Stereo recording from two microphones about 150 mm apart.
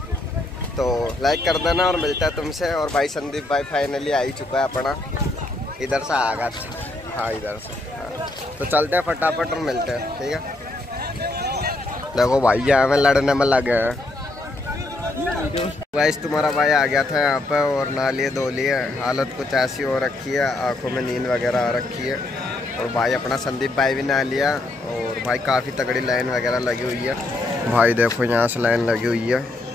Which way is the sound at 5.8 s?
5° right (ahead or behind).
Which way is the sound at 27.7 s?
10° right (ahead or behind).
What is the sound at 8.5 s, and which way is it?
Speech, 10° right (ahead or behind).